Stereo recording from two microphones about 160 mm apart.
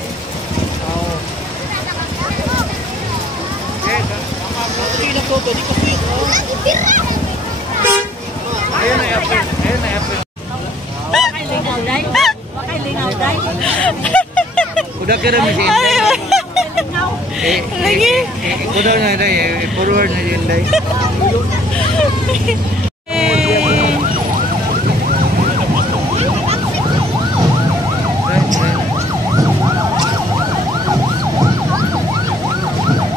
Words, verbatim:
Oo. Eh, tama mo. Hindi na po, hindi ko sweet. Ayun na apple. Ayun na apple. Wakay lingaw day. Wakay lingaw day. Udah kira mesti day. Eh, lagi. Eh, udah na day. Forward na din day.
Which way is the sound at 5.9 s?
55° right (ahead or behind).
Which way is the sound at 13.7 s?
5° left (ahead or behind).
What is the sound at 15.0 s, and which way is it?
Speech, 70° right (ahead or behind).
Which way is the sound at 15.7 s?
Centre (ahead or behind).